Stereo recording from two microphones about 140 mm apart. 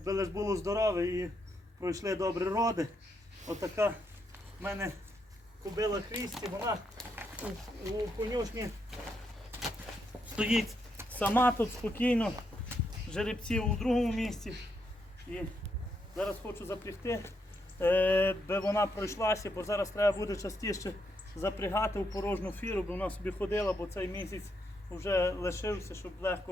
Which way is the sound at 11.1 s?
15° left (ahead or behind).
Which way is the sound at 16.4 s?
20° left (ahead or behind).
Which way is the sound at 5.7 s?
30° right (ahead or behind).